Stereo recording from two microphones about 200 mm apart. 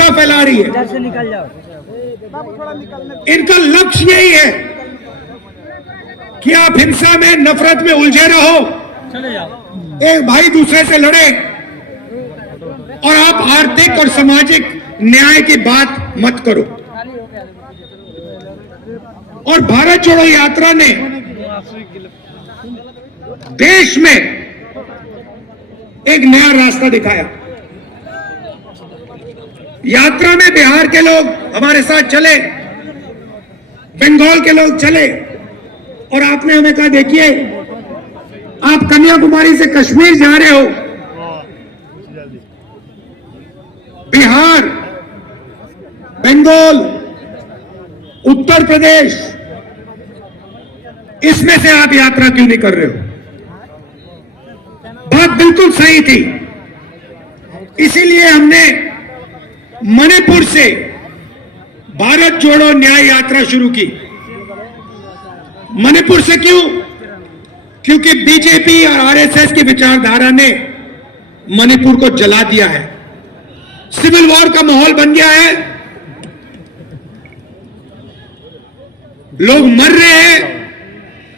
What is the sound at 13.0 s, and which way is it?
A man's voice, 40° left (ahead or behind).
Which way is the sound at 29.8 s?
55° right (ahead or behind).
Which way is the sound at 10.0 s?
40° left (ahead or behind).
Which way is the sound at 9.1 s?
20° left (ahead or behind).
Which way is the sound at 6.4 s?
40° left (ahead or behind).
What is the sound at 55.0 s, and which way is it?
A man's voice, 50° left (ahead or behind).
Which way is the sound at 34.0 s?
50° right (ahead or behind).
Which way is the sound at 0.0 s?
40° left (ahead or behind).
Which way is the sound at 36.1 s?
45° right (ahead or behind).